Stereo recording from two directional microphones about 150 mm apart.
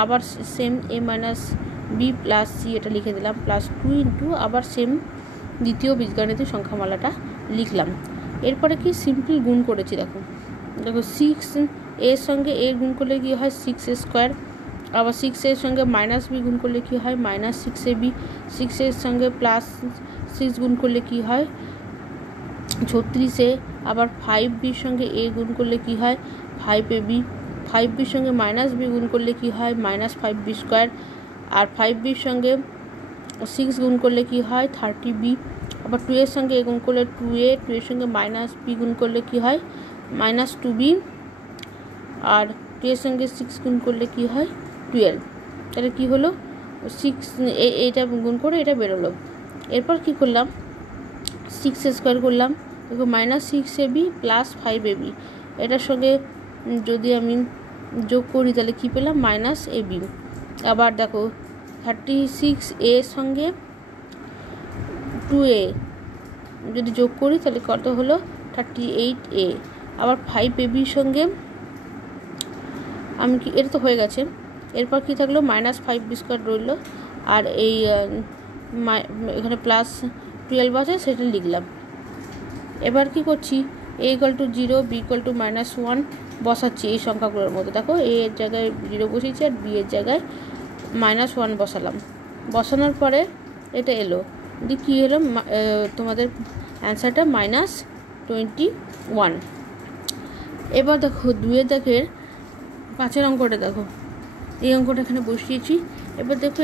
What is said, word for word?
আবার সেম এ minus B plus C এটা লিখে দিলাম, প্লাস টু ইন্টু আবার সেম দ্বিতীয় বীজগাণিতিক সংখ্যামালাটা লিখলাম। এরপরে কি সিম্পল গুণ করেছি, দেখো দেখো সিক্স এর সঙ্গে এ গুণ করলে কী হয় সিক্স এ স্কোয়ার, আবার সিক্স এর সঙ্গে মাইনাস বি গুণ করলে কী হয় minus six A B, six এর সঙ্গে প্লাস সিক্স গুণ করলে কী হয় ছত্রিশ এ, আবার ফাইভ বির সঙ্গে এ গুণ করলে কী হয় ফাইভ এ বি, ফাইভ বির সঙ্গে মাইনাস বি গুণ করলে কী হয় মাইনাস ফাইভ বি স্কোয়ার, আর ফাইভ বির সঙ্গে সিক্স গুণ করলে কী হয় থার্টি বি, আবার টু এর সঙ্গে এ গুণ করলে টু এ, টু এর সঙ্গে মাইনাস বি গুণ করলে কী হয় মাইনাস টু বি, আর টু এর সঙ্গে সিক্স গুণ করলে কী হয় টুয়েলভ। তাহলে কী হলো সিক্স এটা গুণ করে এটা বেরোলো। এরপর কী করলাম সিক্স স্কোয়ার করলাম, দেখো minus six A B plus five A B, এটার সঙ্গে যদি আমি যোগ করি তাহলে কী পেলাম মাইনাস এ বি। আবার দেখো থার্টি সিক্স এর সঙ্গে টু এ যদি যোগ করি তাহলে কত হলো থার্টি এইট এ, আবার ফাইভ এ বির সঙ্গে আমি কি এটা তো হয়ে গেছে। এরপর কী থাকলো মাইনাস ফাইভ বি স্কোয়ার রইলো, আর এই এখানে প্লাস টুয়েলভ আছে সেটা লিখলাম। এবার কি করছি এ equal to zero, B equal to minus one বসাচ্ছি এই সংখ্যাগুলোর মধ্যে। দেখো এ এর জায়গায় জিরো বসিয়েছি আর বি এর জায়গায় মাইনাস ওয়ান বসালাম। বসানোর পরে এটা এলো, দিয়ে কী হলো তোমাদের অ্যান্সারটা মাইনাস টোয়েন্টি ওয়ান। এবার দেখো দুয়ের দাগের পাঁচের অঙ্কটা দেখো, এই অঙ্কটা এখানে বসিয়েছি। এবার দেখো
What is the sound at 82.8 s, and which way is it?
Speech, 40° right (ahead or behind).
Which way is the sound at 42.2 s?
35° right (ahead or behind).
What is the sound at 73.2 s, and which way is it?
Speech, 35° right (ahead or behind).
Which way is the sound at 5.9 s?
30° right (ahead or behind).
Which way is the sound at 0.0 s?
35° right (ahead or behind).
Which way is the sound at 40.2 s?
30° right (ahead or behind).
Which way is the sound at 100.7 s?
35° right (ahead or behind).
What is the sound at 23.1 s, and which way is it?
Speech, 35° right (ahead or behind).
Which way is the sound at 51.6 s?
40° right (ahead or behind).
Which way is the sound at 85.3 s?
40° right (ahead or behind).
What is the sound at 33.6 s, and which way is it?
Speech, 30° right (ahead or behind).